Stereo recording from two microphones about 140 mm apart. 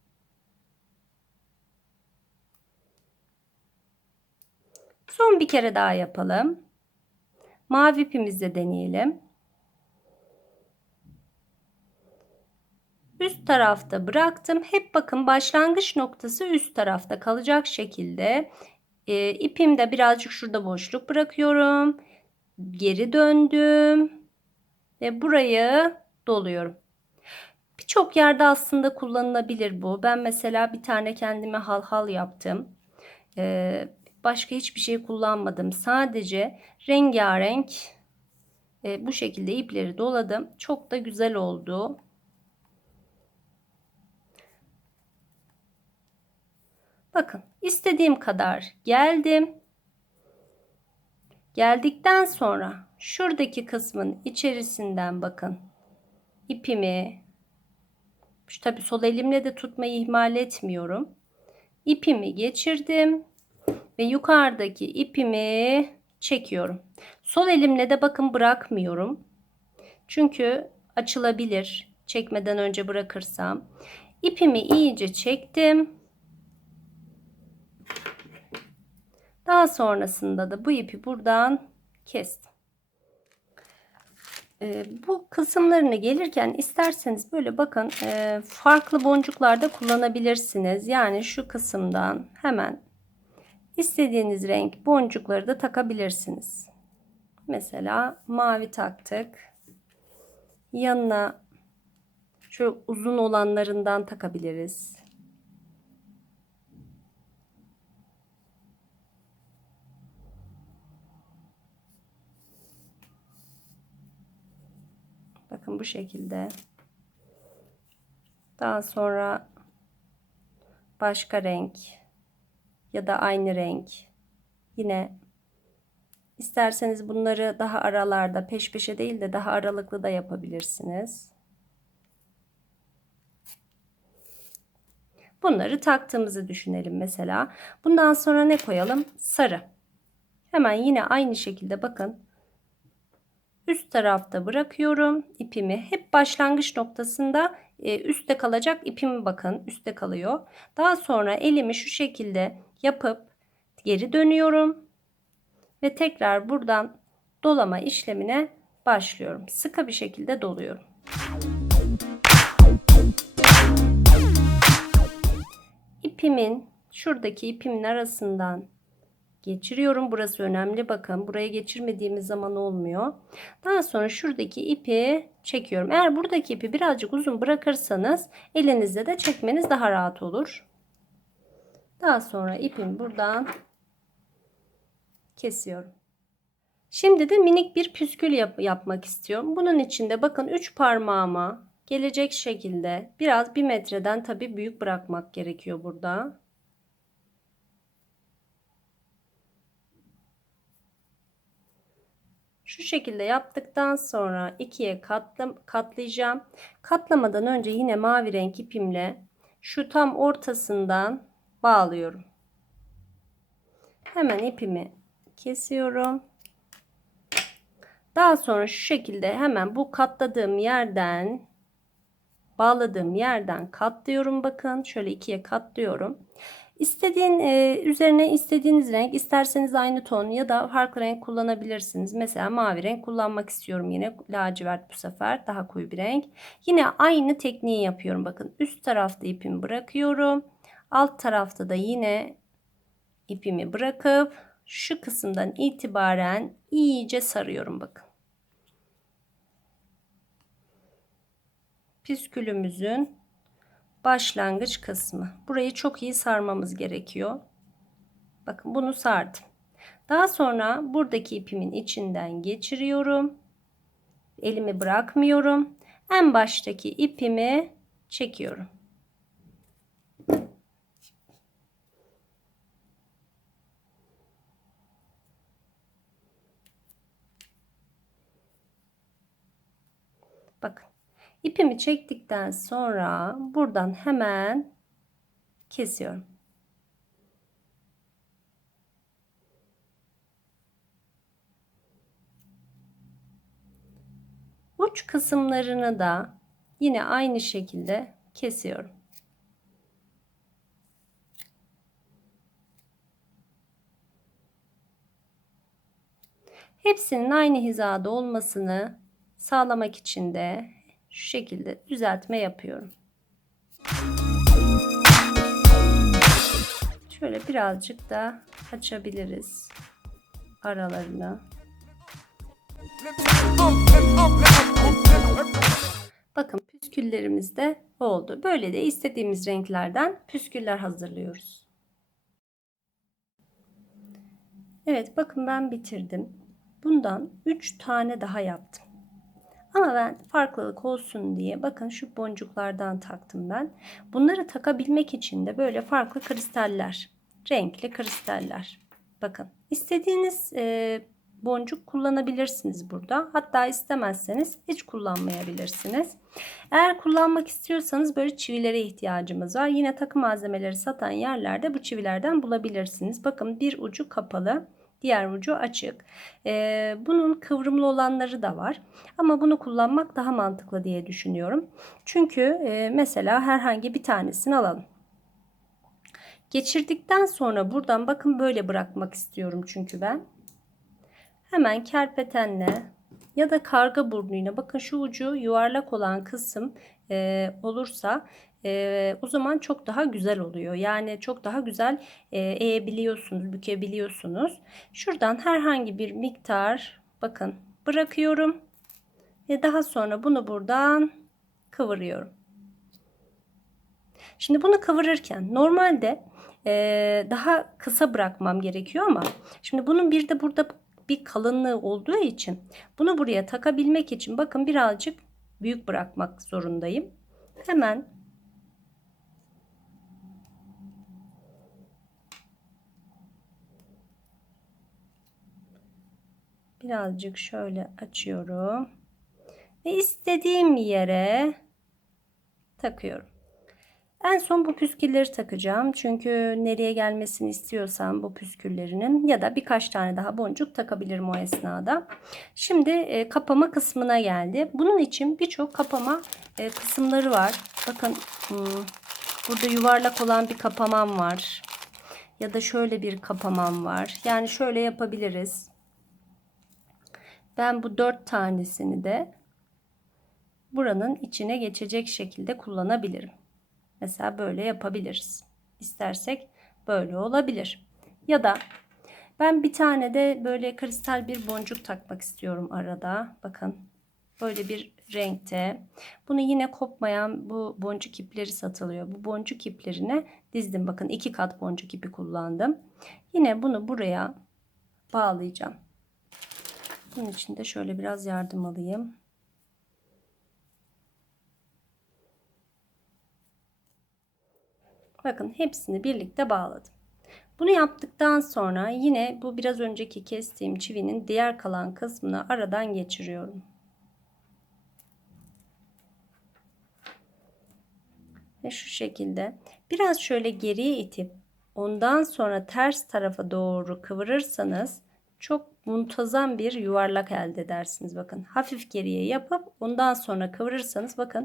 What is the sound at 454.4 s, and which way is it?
A woman's voice, 20° left (ahead or behind).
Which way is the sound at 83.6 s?
5° right (ahead or behind).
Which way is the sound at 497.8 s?
Centre (ahead or behind).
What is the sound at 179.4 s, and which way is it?
Speech, 5° right (ahead or behind).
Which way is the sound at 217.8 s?
10° right (ahead or behind).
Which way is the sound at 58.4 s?
5° right (ahead or behind).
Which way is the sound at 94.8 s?
15° right (ahead or behind).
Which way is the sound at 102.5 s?
15° right (ahead or behind).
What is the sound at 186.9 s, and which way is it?
Speech, 5° right (ahead or behind).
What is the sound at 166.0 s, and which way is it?
Speech, 10° right (ahead or behind).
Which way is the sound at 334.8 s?
Centre (ahead or behind).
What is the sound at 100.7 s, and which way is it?
Speech, 15° right (ahead or behind).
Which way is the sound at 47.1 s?
5° right (ahead or behind).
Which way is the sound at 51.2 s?
5° right (ahead or behind).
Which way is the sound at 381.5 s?
Centre (ahead or behind).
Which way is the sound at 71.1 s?
5° right (ahead or behind).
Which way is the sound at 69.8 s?
10° right (ahead or behind).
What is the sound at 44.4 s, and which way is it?
Tick-tock, 5° right (ahead or behind).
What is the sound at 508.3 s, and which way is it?
Speech, centre (ahead or behind).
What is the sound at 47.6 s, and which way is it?
Speech, 5° right (ahead or behind).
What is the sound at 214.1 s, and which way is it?
A woman's voice, 20° right (ahead or behind).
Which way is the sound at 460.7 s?
10° right (ahead or behind).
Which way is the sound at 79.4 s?
5° right (ahead or behind).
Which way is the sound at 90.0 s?
10° right (ahead or behind).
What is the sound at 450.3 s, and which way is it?
A woman's voice, 5° right (ahead or behind).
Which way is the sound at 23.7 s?
5° right (ahead or behind).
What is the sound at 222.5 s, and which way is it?
Speech, 5° right (ahead or behind).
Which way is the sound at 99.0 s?
10° right (ahead or behind).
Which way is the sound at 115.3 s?
10° right (ahead or behind).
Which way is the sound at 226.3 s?
25° right (ahead or behind).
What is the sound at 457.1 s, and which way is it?
A woman's voice, centre (ahead or behind).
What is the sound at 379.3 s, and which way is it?
Speech, 20° right (ahead or behind).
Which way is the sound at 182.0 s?
25° right (ahead or behind).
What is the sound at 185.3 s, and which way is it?
Speech, 20° right (ahead or behind).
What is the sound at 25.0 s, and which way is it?
A woman's voice, 10° right (ahead or behind).